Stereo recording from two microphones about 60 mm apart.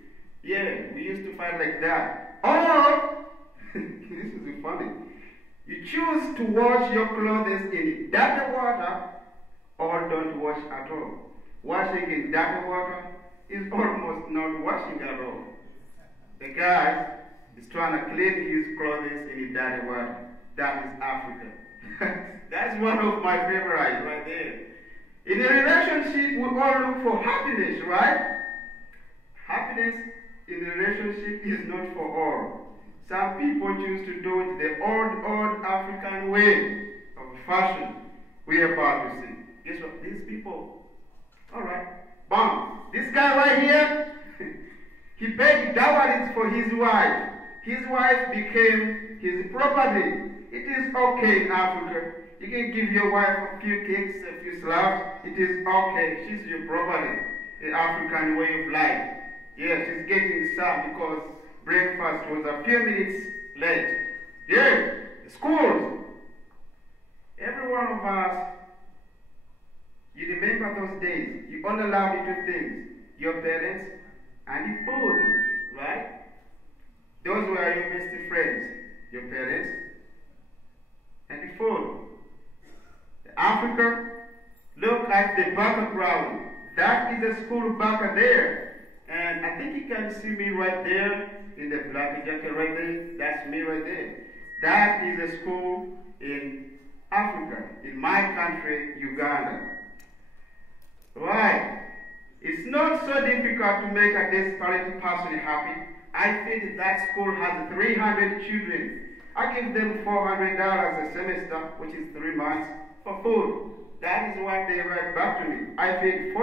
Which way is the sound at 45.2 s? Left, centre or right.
Centre.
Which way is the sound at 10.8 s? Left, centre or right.
Centre.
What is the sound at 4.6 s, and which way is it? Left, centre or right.
A man's voice, centre.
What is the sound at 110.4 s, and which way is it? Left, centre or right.
A man's voice, centre.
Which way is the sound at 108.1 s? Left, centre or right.
Centre.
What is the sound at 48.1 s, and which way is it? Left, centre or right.
A man's voice, centre.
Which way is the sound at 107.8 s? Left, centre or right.
Right.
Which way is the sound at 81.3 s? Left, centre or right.
Centre.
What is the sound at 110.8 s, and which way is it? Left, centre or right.
A man's voice, centre.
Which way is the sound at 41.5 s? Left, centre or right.
Centre.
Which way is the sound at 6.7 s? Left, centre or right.
Centre.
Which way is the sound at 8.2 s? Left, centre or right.
Centre.